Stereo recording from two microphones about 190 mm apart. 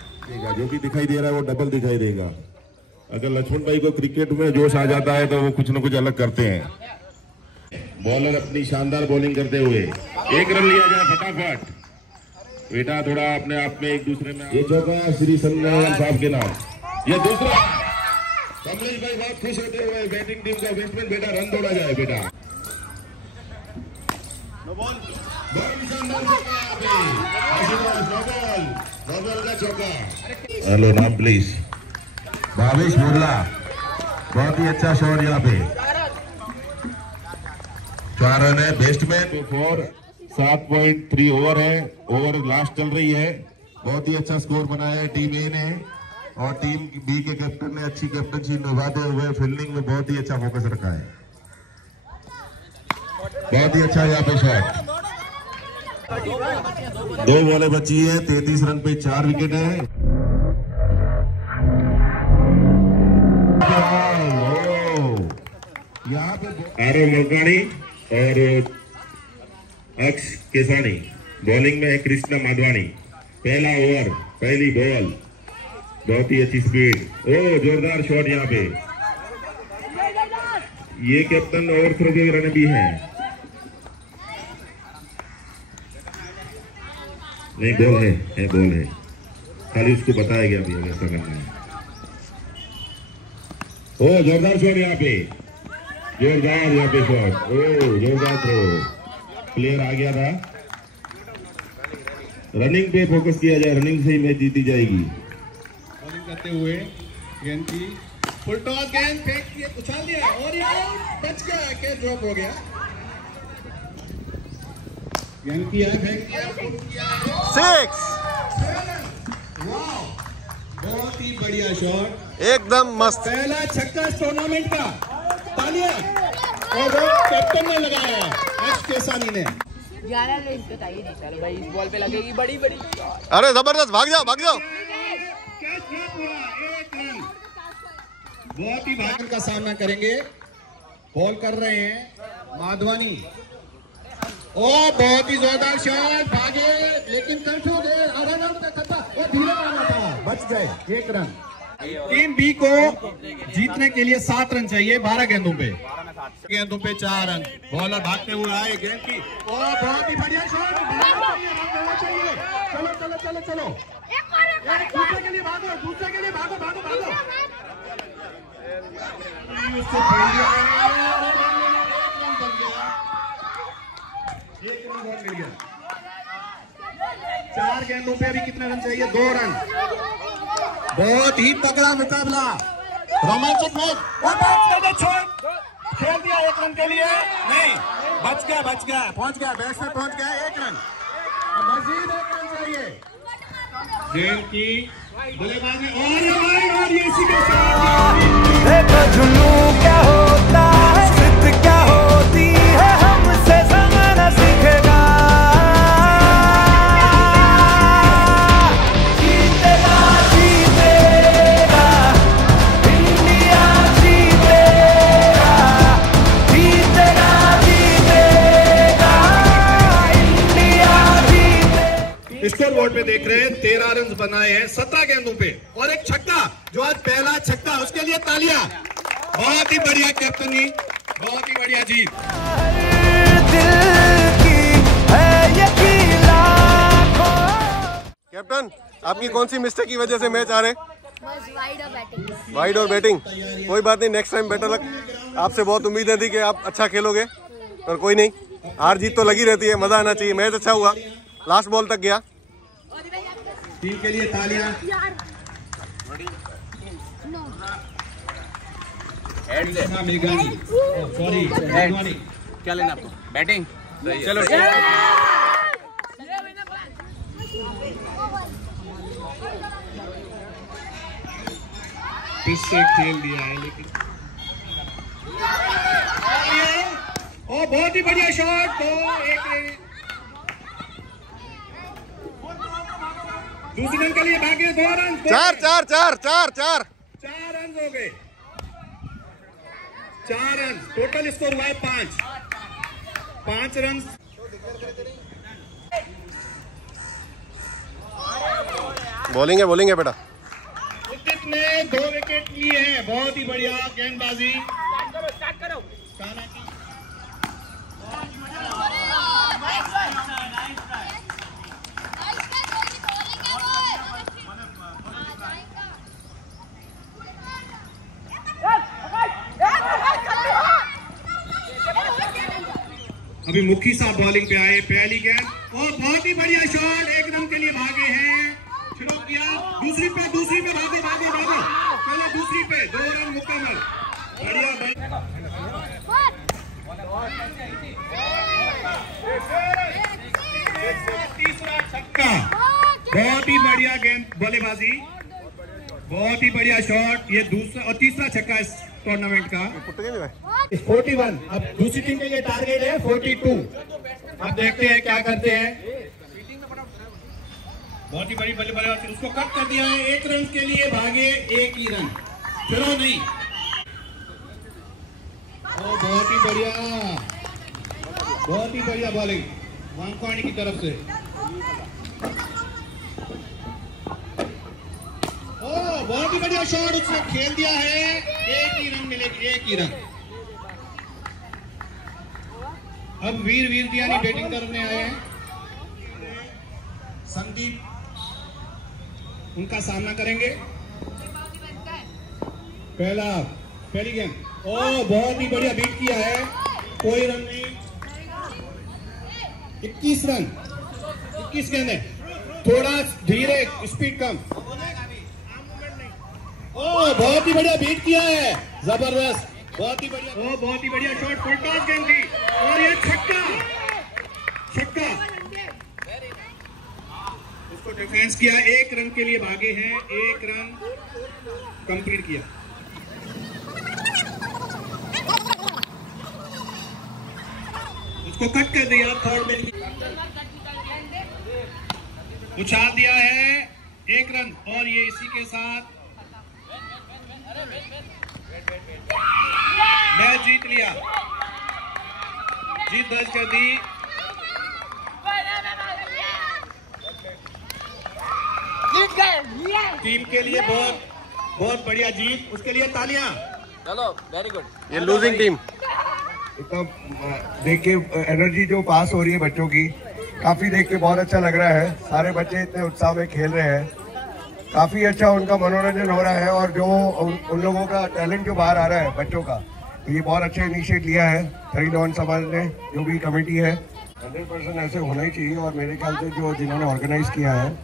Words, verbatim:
जो भी दिखाई दे रहा है वो डबल दिखाई देगा। अगर लक्ष्मण भाई को क्रिकेट में जोश आ जाता है तो वो कुछ न कुछ अलग करते हैं। बॉलर अपनी शानदार बॉलिंग करते हुए एक रन लिया जाए फटाफट। बेटा थोड़ा अपने आप में एक दूसरे में। ये चौका श्री सन्नारायण साहब के नाम। ये दूसरा कमलेश भाई बहुत खुश होते हुए बैटिंग टीम का बैट्समैन बेटा रन दौड़ा जाए बेटा। हेलो नाम प्लीज। भावेश मुर्ला बहुत ही अच्छा शॉट यहाँ पे। चार रन है बेस्टमैन फोर। सात पॉइंट थ्री ओवर है। ओवर लास्ट चल रही है। बहुत ही अच्छा स्कोर बनाया है टीम ए ने और टीम बी के कैप्टन ने अच्छी कैप्टनशिप निभाते हुए फील्डिंग में बहुत ही अच्छा फोकस रखा है। बहुत ही अच्छा यहाँ पे शॉट। दो बॉलें बची है। तैतीस रन पे चार विकेट है। यहाँ पे आरव मलकानी और अक्ष केसानी बॉलिंग में है। कृष्णा माधवानी पहला ओवर पहली बॉल। बहुत ही अच्छी स्पीड। ओ जोरदार शॉट यहाँ पे। ये कैप्टन ओवरथ्रो के रन भी है। नहीं बॉल है, है बॉल है। खाली उसको बताया गया भी ऐसा करना है। ओ जोरदार शॉट यहाँ पे। जोरदार यहाँ पे शॉट। ओ जोरदार थ्रो। प्लेयर आ गया था। रनिंग पे फोकस किया जाए। रनिंग से ही मैच जीती जाएगी। करते हुए गेंद की फुल टॉस गेंद फेंक दिए उछाल दिया और ये बच गया। कैच ड्रॉप हो गया। गेंद किया फेंक दिया सिक्स। वाह बहुत ही बढ़िया शॉट एकदम मस्त। पहला छक्का टूर्नामेंट का। तालियां और वो कैप्टन ने लगाया अक्ष केसानी ने। ग्यारह रन बताइए। चलो भाई इस बॉल पे लगेगी बड़ी बड़ी। अरे जबरदस्त भाग जाओ भाग जाओ। बहुत ही भाग्य का सामना करेंगे। बॉल कर रहे हैं माधवानी। ओ बहुत ही जोरदार शॉट। भागे लेकिन कंट्रोल गए। आधा रन तक खत्ता वो धीरे मारना था। बच गए एक रन। टीम बी को जीतने के लिए सात रन चाहिए बारह गेंदों पे। गेंदों पे चार रन। बॉलर भागते हुए आए गेंद की। ओ बहुत ही बढ़िया शॉट। चाहिए चलो चलो चलो चलो दूसरे के लिए भागो दूसरे के लिए भागो भागो भागो। उसको एक रन बॉल मिल गया। चार गेंदों पे अभी कितने रन चाहिए? दो रन। बहुत ही तगड़ा मुकाबला रोमांचक मैच। खेल दिया एक रन के लिए। नहीं बच गया बच गया पहुंच गया बैट्समैन पहुंच गया। एक रन मजीद एक रन चाहिए। गेंद की बल्लेबाज ने और और ये इसी के साथ जुनू क्या होता है जिद क्या होती है हमसे समझना सीखेगा। जीतेगा जीतेगा इंडिया जीतेगा। जीतेगा जीतेगा इंडिया जीतेगा। स्कोर बोर्ड पे देख रहे हैं तेरह रन बनाए हैं सत्रह गेंदों पे और एक छक्का जो आज पहला छक्का उसके लिए तालियां। बहुत ही बढ़िया कैप्टनी बहुत ही बढ़िया जीत। कैप्टन आपकी कौन सी मिस्टेक की वजह से मैच आ रहे? बस वाइड और बैटिंग। वाइड और बैटिंग कोई बात नहीं नेक्स्ट टाइम बेटर लक। आपसे बहुत उम्मीदें थी कि आप अच्छा खेलोगे पर कोई नहीं हार जीत तो लगी रहती है। मजा आना चाहिए। मैच अच्छा हुआ लास्ट बॉल तक गया। टीम के लिए तालियां। सॉरी क्या लेना आपको? बैटिंग। चलो फिर से खेल दिया है लेकिन ओ बहुत ही बढ़िया शॉट। तो एक न्यूजीलैंड के लिए भागे दो रन। चार चार चार चार चार चार रन हो गए। चार रन टोटल स्कोर हुआ है पांच पांच रन। बॉलिंग है बॉलिंग है बेटा। विकेट ने दो विकेट लिए हैं। बहुत ही बढ़िया गेंदबाजी। स्टार्ट करो स्टार्ट करो। अभी मुखी साहब बॉलिंग पे आए। पहली गेंद और बहुत ही बढ़िया शॉट। एक रन के लिए भागे हैं। शुरू किया दूसरी पे दूसरी पे भागे भागे भागे चलो दूसरी पे दो रन मुकम्मल। बढ़िया बढ़िया। तीसरा छक्का। बहुत ही बढ़िया गेंद बल्लेबाजी। बहुत ही बढ़िया शॉट। ये दूसरा और तीसरा छक्का इस टूर्नामेंट का। इकतालीस। अब दूसरी टीम के लिए टारगेट है बयालीस। अब देखते हैं क्या करते हैं। बहुत ही बड़ी बल्लेबाजी। उसको कट कर दिया है। एक रन के लिए भागे एक ही रन। चलो नहीं ओ बहुत ही बढ़िया बहुत ही बढ़िया बॉलिंग वानखड़े की तरफ से। ओ बहुत ही बढ़िया शॉट। उसने खेल दिया है। एक ही रन मिलेगी एक ही रन। अब वीर वीर दियानी बैटिंग करने आए हैं। संदीप उनका सामना करेंगे। पहला पहली गेंद ओ बहुत ही बढ़िया बीट किया है। कोई रन नहीं। इक्कीस रन इक्कीस गेंद है। थोड़ा धीरे स्पीड कम। ओ बहुत ही बढ़िया बीट किया है। जबरदस्त बहुत ही बढ़िया ओ बहुत ही बढ़िया शॉट। फुल टॉस गेंद थी और ये छक्का छक्का। इसको डिफेंस किया। एक रन के लिए भागे हैं। एक रन कंप्लीट किया। उसको कट कर दिया। थर्ड में उछाल दिया है। एक रन और ये इसी के साथ मैच जीत लिया। जीत दर्ज कर दी। टीम के लिए बहुत बहुत बढ़िया जीत। उसके लिए तालियां। चलो वेरी गुड। ये लूजिंग टीम तो देख के एनर्जी जो पास हो रही है बच्चों की काफी देख के बहुत अच्छा लग रहा है। सारे बच्चे इतने उत्साह में खेल रहे हैं। काफी अच्छा उनका मनोरंजन हो रहा है और जो उन, उन लोगों का टैलेंट जो बाहर आ रहा है बच्चों का, तो ये बहुत अच्छा इनिशिएट लिया है हरिनौन समाज ने। जो भी कमेटी है हंड्रेड परसेंट ऐसे होना ही चाहिए और मेरे ख्याल से जो जिन्होंने ऑर्गेनाइज किया है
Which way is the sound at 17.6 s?
50° left (ahead or behind).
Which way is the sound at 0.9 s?
15° right (ahead or behind).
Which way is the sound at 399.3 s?
25° right (ahead or behind).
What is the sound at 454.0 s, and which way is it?
Speech, 35° left (ahead or behind).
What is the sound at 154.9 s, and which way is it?
A man's voice, centre (ahead or behind).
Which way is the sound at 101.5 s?
50° left (ahead or behind).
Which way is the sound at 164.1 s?
65° left (ahead or behind).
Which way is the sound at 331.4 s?
65° left (ahead or behind).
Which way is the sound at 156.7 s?
5° left (ahead or behind).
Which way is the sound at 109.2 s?
60° left (ahead or behind).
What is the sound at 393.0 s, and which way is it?
A man's voice, centre (ahead or behind).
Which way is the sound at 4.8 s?
Centre (ahead or behind).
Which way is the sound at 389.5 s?
55° left (ahead or behind).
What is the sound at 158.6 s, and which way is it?
Speech, 25° right (ahead or behind).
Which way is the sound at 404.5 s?
40° left (ahead or behind).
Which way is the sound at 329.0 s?
65° left (ahead or behind).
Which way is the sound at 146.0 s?
30° right (ahead or behind).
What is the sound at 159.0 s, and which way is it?
Speech, 45° right (ahead or behind).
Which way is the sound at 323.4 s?
65° left (ahead or behind).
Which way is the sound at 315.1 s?
40° right (ahead or behind).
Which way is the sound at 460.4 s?
5° left (ahead or behind).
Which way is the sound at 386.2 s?
50° left (ahead or behind).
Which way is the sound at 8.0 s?
30° right (ahead or behind).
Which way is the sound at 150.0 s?
25° right (ahead or behind).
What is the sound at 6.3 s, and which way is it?
A man's voice, 20° left (ahead or behind).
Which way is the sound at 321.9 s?
40° right (ahead or behind).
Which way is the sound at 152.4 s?
Centre (ahead or behind).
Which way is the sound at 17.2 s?
30° left (ahead or behind).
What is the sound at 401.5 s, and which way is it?
A man's voice, centre (ahead or behind).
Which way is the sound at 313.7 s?
40° right (ahead or behind).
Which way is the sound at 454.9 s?
5° left (ahead or behind).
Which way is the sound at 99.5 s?
45° left (ahead or behind).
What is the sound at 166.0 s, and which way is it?
A man's voice, 15° right (ahead or behind).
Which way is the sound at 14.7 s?
30° right (ahead or behind).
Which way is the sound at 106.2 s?
5° left (ahead or behind).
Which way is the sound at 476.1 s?
Centre (ahead or behind).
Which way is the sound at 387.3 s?
30° left (ahead or behind).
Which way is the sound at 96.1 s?
55° left (ahead or behind).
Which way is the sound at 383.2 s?
5° left (ahead or behind).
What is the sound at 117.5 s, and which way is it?
Speech, 10° left (ahead or behind).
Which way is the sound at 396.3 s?
50° left (ahead or behind).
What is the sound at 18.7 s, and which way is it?
A man's voice, 50° left (ahead or behind).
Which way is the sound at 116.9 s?
25° left (ahead or behind).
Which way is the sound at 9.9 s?
50° left (ahead or behind).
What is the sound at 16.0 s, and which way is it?
Speech, 5° right (ahead or behind).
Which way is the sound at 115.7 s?
30° right (ahead or behind).